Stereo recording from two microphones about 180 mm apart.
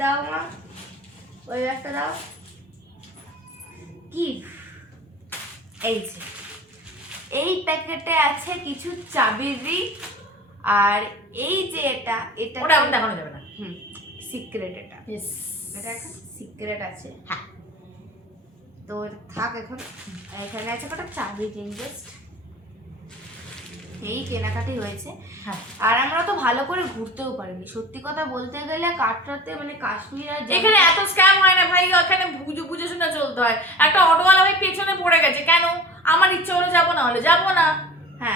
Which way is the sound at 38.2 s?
10° right (ahead or behind).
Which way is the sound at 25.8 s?
15° right (ahead or behind).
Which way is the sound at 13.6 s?
10° right (ahead or behind).